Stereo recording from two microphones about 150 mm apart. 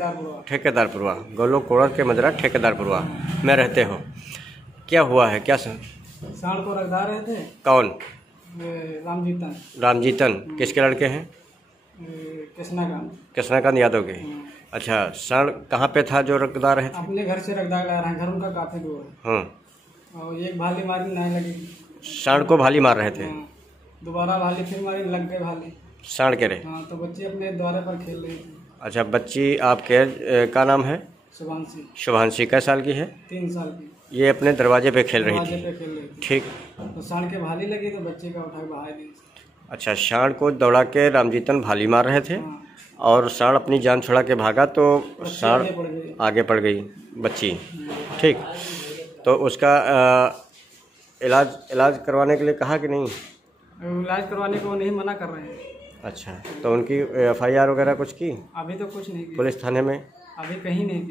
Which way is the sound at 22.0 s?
5° left (ahead or behind).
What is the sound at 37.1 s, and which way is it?
Speech, 70° left (ahead or behind).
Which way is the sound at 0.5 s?
Centre (ahead or behind).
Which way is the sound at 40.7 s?
5° left (ahead or behind).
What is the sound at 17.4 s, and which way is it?
A man's voice, 20° left (ahead or behind).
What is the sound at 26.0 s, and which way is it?
Speech, 5° left (ahead or behind).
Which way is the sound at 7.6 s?
Centre (ahead or behind).